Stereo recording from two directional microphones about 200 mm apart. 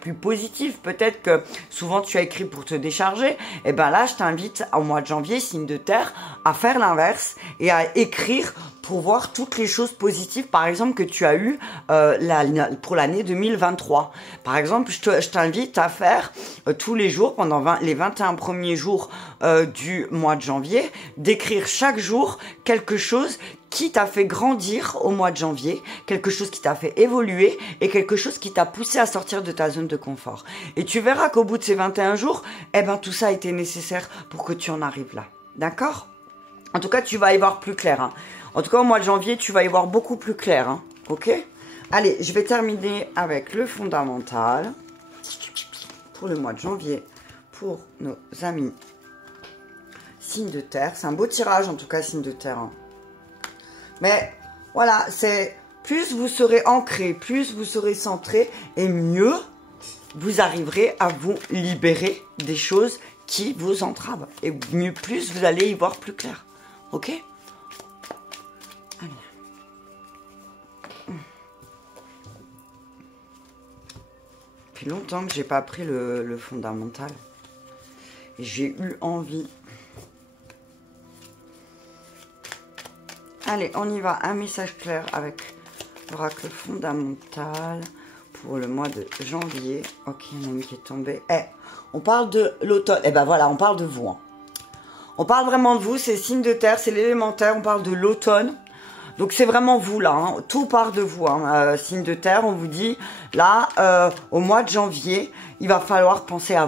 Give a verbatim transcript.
plus positif. Peut-être que souvent tu as écrit pour te décharger. Et ben là, je t'invite au mois de janvier, signe de terre, à faire l'inverse et à écrire pour voir toutes les choses positives, par exemple, que tu as eues euh, la, pour l'année deux mille vingt-trois. Par exemple, je t'invite à faire euh, tous les jours, pendant vingt, les vingt et un premiers jours euh, du mois de janvier, d'écrire chaque jour quelque chose qui t'a fait grandir au mois de janvier, quelque chose qui t'a fait évoluer et quelque chose qui t'a poussé à sortir de ta zone de confort. Et tu verras qu'au bout de ces vingt et un jours, eh ben, tout ça a été nécessaire pour que tu en arrives là. D'accord ? En tout cas, tu vas y voir plus clair. Hein. En tout cas, au mois de janvier, tu vas y voir beaucoup plus clair. Hein. Ok ? Allez, je vais terminer avec le fondamental pour le mois de janvier pour nos amis signes de terre. C'est un beau tirage, en tout cas, signe de terre. Hein. Mais voilà, c'est plus vous serez ancré, plus vous serez centré et mieux vous arriverez à vous libérer des choses qui vous entravent. Et mieux plus vous allez y voir plus clair. Ok ? Allez. Depuis longtemps que j'ai pas pris le, le fondamental. Et j'ai eu envie. Allez, on y va. Un message clair avec l'oracle fondamental pour le mois de janvier. Ok, il y en a une qui est tombée. Eh, on parle de l'automne. Eh ben voilà, on parle de vous. Hein. On parle vraiment de vous. C'est signe de terre, c'est l'élémentaire. On parle de l'automne. Donc c'est vraiment vous là. Hein. Tout part de vous. Hein. Euh, signe de terre, on vous dit là, euh, au mois de janvier, il va falloir penser à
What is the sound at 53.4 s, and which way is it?
Music, 10° left (ahead or behind).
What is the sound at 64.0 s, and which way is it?
Speech, 10° left (ahead or behind).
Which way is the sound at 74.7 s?
Centre (ahead or behind).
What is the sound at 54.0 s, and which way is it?
Speech, 20° left (ahead or behind).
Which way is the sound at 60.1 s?
5° right (ahead or behind).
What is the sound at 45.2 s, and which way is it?
Music, 20° left (ahead or behind).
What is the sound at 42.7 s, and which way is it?
Speech, 10° left (ahead or behind).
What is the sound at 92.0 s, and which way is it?
Speech, 25° left (ahead or behind).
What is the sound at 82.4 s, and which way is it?
Speech, centre (ahead or behind).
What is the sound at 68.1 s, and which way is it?
Music, 10° left (ahead or behind).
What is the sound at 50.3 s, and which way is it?
Speech, 15° left (ahead or behind).